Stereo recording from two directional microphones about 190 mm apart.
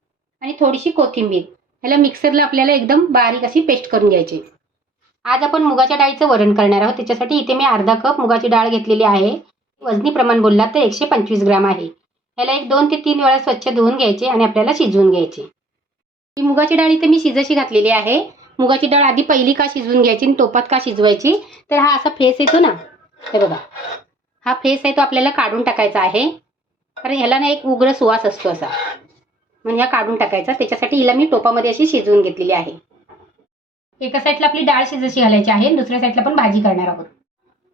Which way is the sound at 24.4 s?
Centre (ahead or behind).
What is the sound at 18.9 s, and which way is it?
Speech, 35° right (ahead or behind).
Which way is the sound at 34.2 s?
40° left (ahead or behind).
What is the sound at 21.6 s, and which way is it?
Speech, 15° left (ahead or behind).